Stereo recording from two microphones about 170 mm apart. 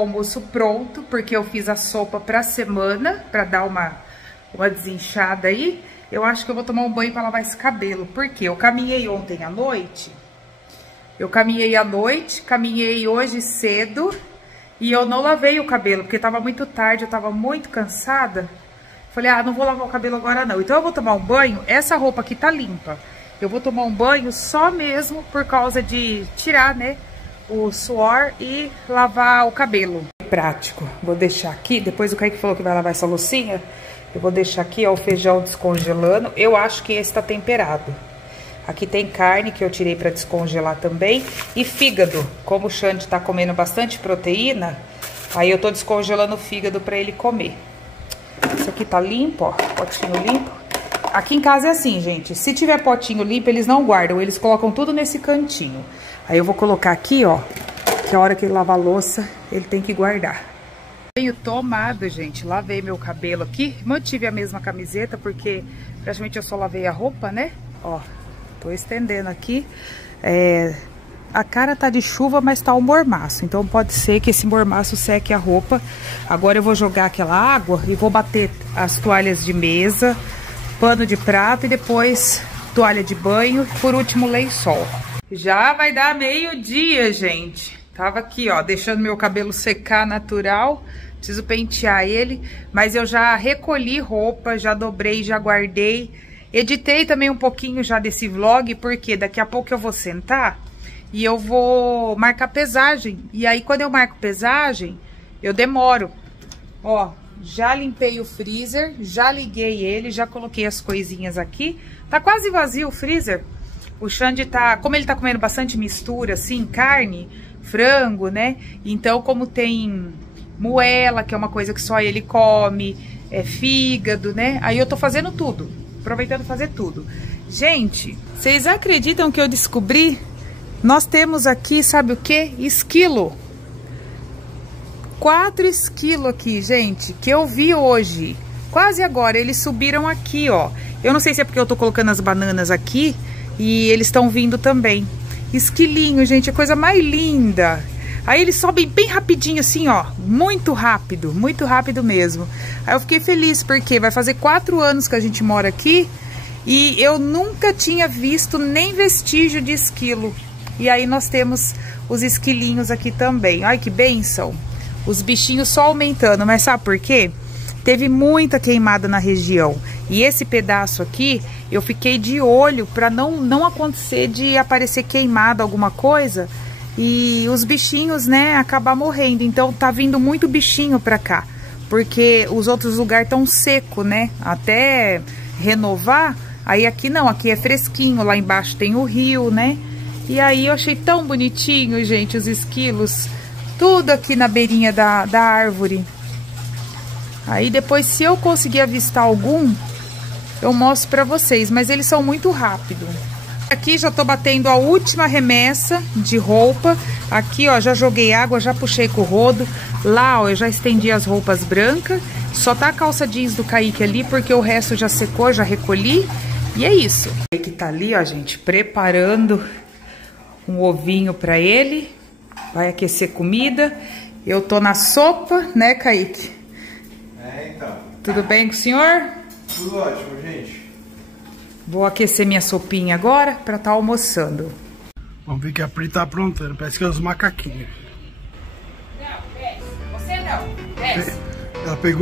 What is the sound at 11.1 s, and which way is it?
A woman's voice, 10° left (ahead or behind).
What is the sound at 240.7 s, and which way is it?
Music, centre (ahead or behind).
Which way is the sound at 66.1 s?
10° left (ahead or behind).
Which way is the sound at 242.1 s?
20° left (ahead or behind).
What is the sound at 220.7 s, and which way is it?
A woman's voice, 35° left (ahead or behind).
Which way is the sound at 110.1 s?
5° right (ahead or behind).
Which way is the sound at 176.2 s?
25° left (ahead or behind).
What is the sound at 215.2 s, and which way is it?
Speech, 15° left (ahead or behind).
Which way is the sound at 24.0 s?
15° left (ahead or behind).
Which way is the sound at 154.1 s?
20° left (ahead or behind).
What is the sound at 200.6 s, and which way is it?
Speech, 20° left (ahead or behind).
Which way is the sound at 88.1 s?
10° left (ahead or behind).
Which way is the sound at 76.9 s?
30° left (ahead or behind).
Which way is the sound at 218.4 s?
25° left (ahead or behind).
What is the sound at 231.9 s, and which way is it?
A woman's voice, 35° left (ahead or behind).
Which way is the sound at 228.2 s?
25° left (ahead or behind).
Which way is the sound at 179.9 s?
10° left (ahead or behind).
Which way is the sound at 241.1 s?
20° left (ahead or behind).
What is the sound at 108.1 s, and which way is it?
A woman's voice, 20° right (ahead or behind).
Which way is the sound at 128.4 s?
30° left (ahead or behind).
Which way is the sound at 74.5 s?
50° left (ahead or behind).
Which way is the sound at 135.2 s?
25° left (ahead or behind).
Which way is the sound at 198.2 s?
25° left (ahead or behind).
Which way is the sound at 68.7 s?
15° left (ahead or behind).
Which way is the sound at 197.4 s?
20° left (ahead or behind).